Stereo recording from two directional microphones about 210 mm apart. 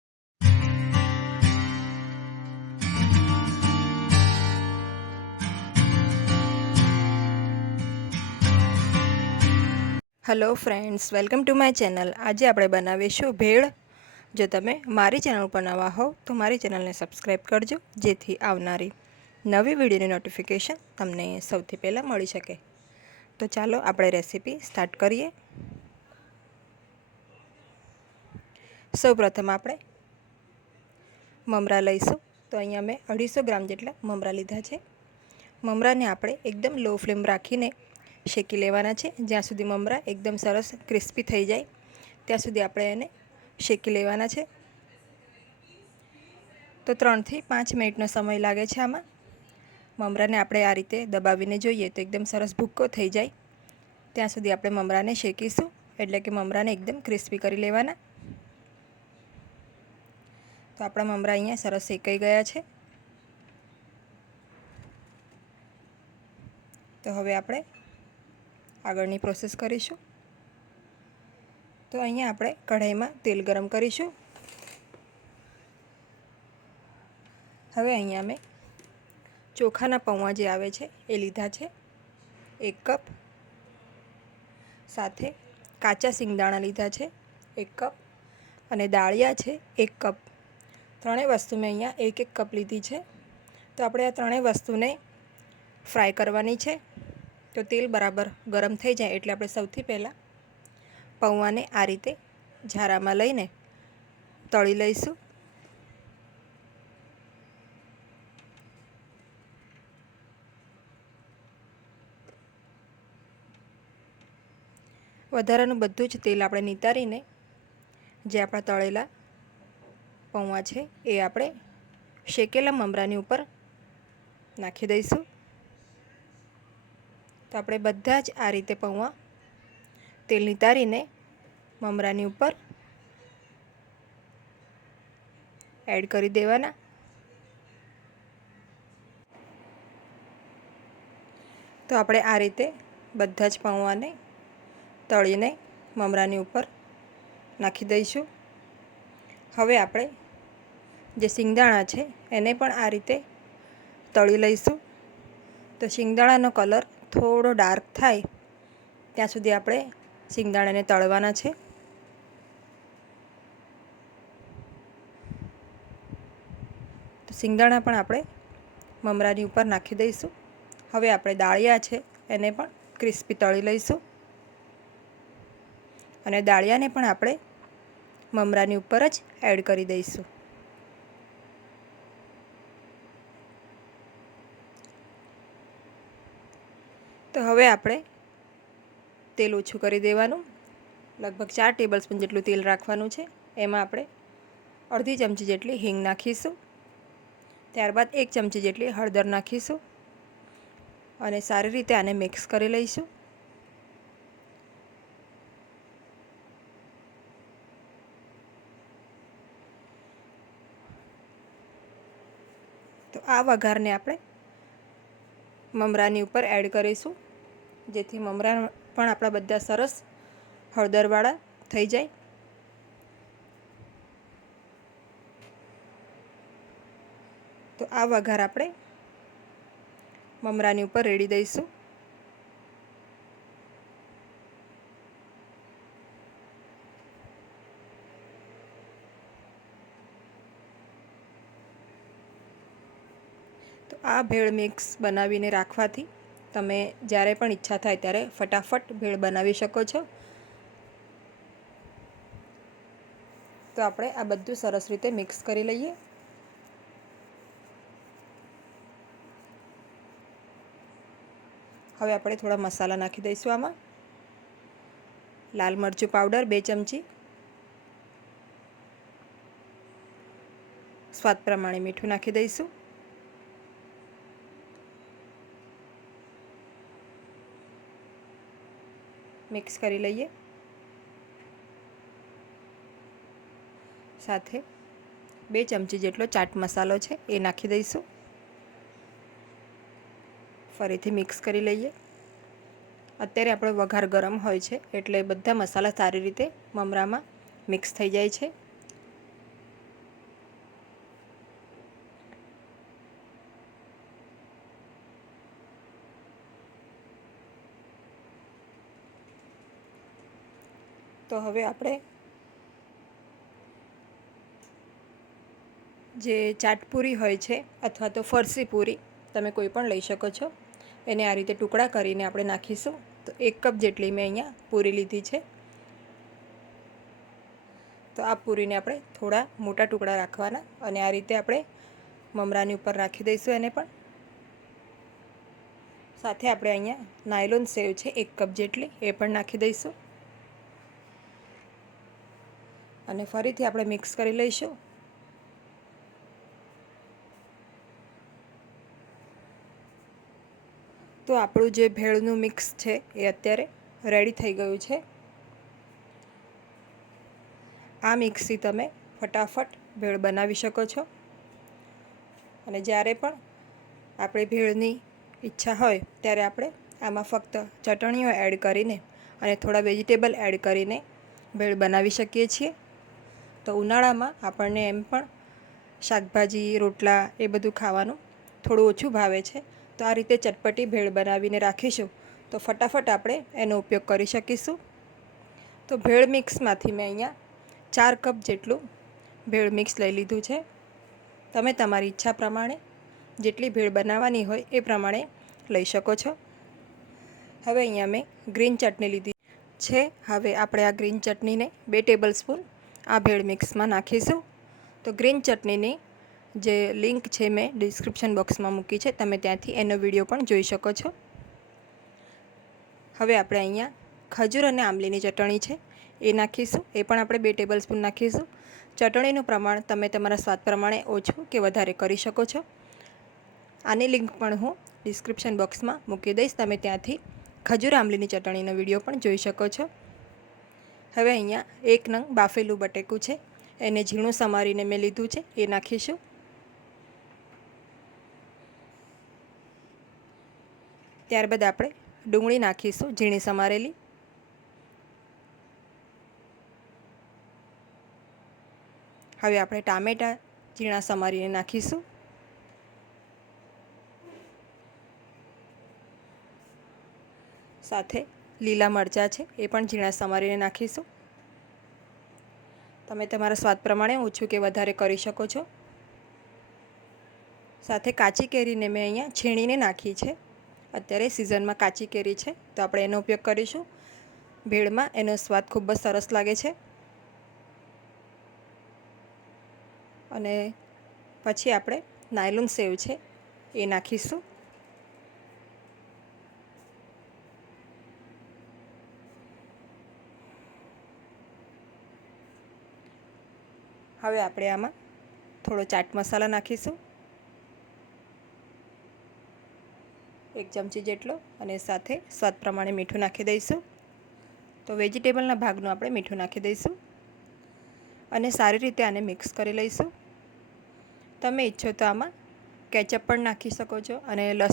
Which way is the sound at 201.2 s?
35° right (ahead or behind).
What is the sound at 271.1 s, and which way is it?
Speech, 40° right (ahead or behind).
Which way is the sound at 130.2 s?
40° right (ahead or behind).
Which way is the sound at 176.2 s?
35° right (ahead or behind).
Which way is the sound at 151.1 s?
40° right (ahead or behind).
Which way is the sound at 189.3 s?
35° right (ahead or behind).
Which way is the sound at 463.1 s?
35° right (ahead or behind).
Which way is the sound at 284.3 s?
35° right (ahead or behind).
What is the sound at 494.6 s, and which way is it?
A woman's voice, 35° right (ahead or behind).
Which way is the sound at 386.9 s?
20° right (ahead or behind).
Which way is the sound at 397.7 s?
30° right (ahead or behind).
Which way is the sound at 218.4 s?
30° right (ahead or behind).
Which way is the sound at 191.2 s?
20° right (ahead or behind).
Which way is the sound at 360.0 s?
40° right (ahead or behind).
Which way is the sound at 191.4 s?
35° right (ahead or behind).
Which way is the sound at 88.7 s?
40° right (ahead or behind).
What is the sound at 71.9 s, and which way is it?
A woman's voice, 30° right (ahead or behind).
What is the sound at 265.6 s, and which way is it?
Speech, 35° right (ahead or behind).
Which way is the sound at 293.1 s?
35° right (ahead or behind).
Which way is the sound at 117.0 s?
35° right (ahead or behind).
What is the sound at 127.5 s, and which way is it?
A woman's voice, 30° right (ahead or behind).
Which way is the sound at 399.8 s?
45° right (ahead or behind).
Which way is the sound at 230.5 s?
40° right (ahead or behind).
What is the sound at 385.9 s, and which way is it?
A woman's voice, 35° right (ahead or behind).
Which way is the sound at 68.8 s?
35° right (ahead or behind).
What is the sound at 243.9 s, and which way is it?
A woman's voice, 40° right (ahead or behind).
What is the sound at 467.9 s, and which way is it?
A woman's voice, 40° right (ahead or behind).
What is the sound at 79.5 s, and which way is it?
A woman's voice, 35° right (ahead or behind).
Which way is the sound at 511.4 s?
30° right (ahead or behind).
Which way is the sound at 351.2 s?
35° right (ahead or behind).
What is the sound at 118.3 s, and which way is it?
A woman's voice, 40° right (ahead or behind).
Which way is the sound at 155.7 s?
35° right (ahead or behind).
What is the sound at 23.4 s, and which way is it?
A woman's voice, 50° right (ahead or behind).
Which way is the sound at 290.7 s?
40° right (ahead or behind).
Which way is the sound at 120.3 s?
40° right (ahead or behind).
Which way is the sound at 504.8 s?
35° right (ahead or behind).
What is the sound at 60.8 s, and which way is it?
A woman's voice, 35° right (ahead or behind).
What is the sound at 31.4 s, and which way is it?
Speech, 40° right (ahead or behind).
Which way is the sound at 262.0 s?
20° right (ahead or behind).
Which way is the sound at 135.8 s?
40° right (ahead or behind).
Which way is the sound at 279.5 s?
25° right (ahead or behind).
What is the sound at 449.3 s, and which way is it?
A woman's voice, 40° right (ahead or behind).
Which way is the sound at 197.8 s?
35° right (ahead or behind).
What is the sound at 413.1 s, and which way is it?
A woman's voice, 40° right (ahead or behind).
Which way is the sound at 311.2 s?
25° right (ahead or behind).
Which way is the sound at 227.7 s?
30° right (ahead or behind).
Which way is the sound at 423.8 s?
40° right (ahead or behind).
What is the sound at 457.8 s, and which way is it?
A woman's voice, 30° right (ahead or behind).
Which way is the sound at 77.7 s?
20° right (ahead or behind).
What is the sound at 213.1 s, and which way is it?
A woman's voice, 35° right (ahead or behind).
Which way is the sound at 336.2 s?
25° right (ahead or behind).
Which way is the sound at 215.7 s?
40° right (ahead or behind).